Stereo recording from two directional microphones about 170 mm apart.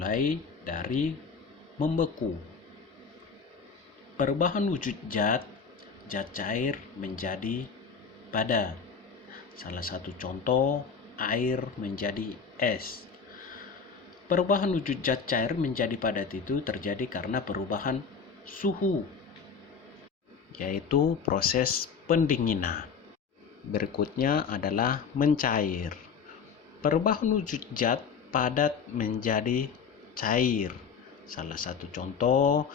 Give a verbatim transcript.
mulai dari membeku. Perubahan wujud zat, zat cair menjadi padat. Salah satu contoh, air menjadi es. Perubahan wujud zat cair menjadi padat itu terjadi karena perubahan suhu, yaitu proses pendinginan. Berikutnya adalah mencair. Perubahan wujud zat padat menjadi cair. Salah satu contoh,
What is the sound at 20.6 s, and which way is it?
Speech, 55° left (ahead or behind).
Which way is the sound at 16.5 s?
55° left (ahead or behind).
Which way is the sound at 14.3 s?
55° left (ahead or behind).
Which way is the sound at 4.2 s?
50° left (ahead or behind).